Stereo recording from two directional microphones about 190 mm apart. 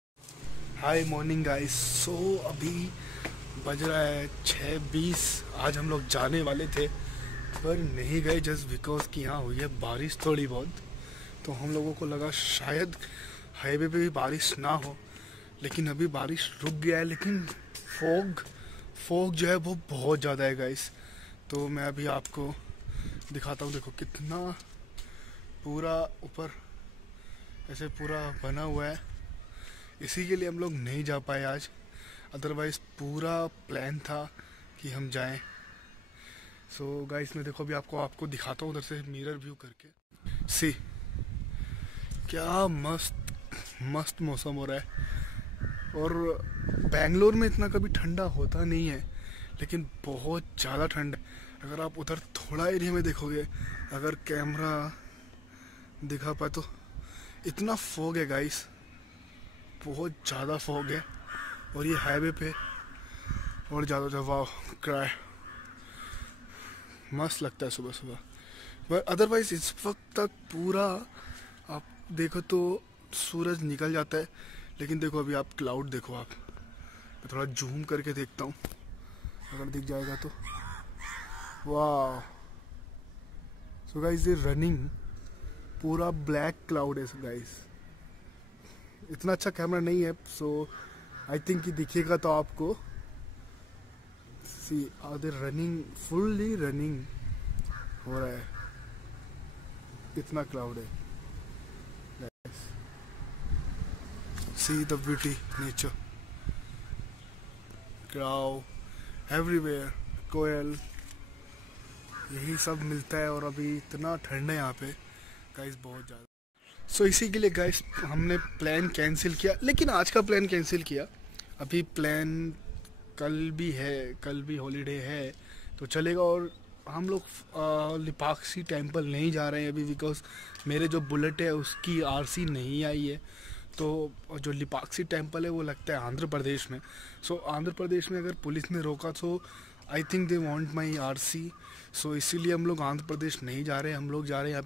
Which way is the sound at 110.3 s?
10° right (ahead or behind).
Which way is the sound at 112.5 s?
10° left (ahead or behind).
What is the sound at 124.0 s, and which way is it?
Speech, 5° right (ahead or behind).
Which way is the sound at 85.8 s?
Centre (ahead or behind).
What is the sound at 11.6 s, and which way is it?
Speech, 10° right (ahead or behind).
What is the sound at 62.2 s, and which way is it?
Speech, 5° left (ahead or behind).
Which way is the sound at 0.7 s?
Centre (ahead or behind).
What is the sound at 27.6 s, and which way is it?
Speech, 5° left (ahead or behind).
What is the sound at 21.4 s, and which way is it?
Speech, centre (ahead or behind).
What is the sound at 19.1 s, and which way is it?
Speech, centre (ahead or behind).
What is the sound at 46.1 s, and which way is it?
Speech, centre (ahead or behind).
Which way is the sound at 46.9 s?
15° right (ahead or behind).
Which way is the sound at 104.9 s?
5° left (ahead or behind).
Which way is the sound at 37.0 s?
10° right (ahead or behind).